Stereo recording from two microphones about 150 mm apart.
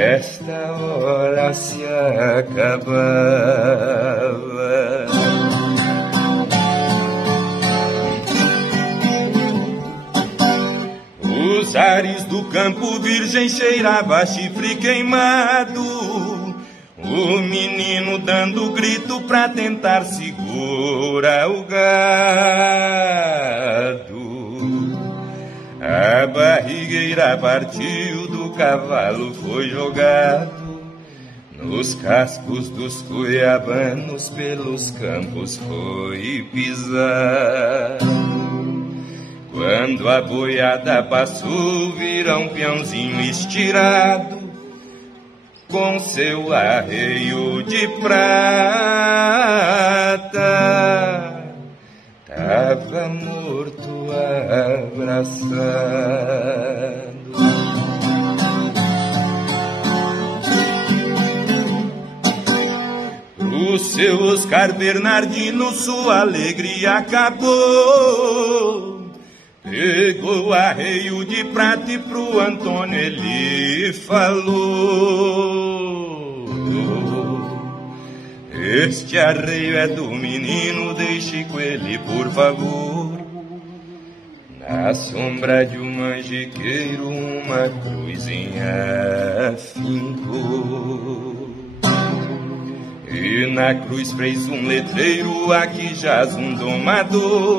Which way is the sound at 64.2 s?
Centre (ahead or behind).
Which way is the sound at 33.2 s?
Centre (ahead or behind).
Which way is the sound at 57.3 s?
30° right (ahead or behind).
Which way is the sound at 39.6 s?
5° left (ahead or behind).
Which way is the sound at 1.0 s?
5° left (ahead or behind).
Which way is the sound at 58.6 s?
30° right (ahead or behind).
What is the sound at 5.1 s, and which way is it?
Music, 30° right (ahead or behind).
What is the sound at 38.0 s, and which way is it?
Music, 30° right (ahead or behind).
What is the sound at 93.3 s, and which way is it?
Music, 10° left (ahead or behind).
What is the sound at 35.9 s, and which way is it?
Mantra, centre (ahead or behind).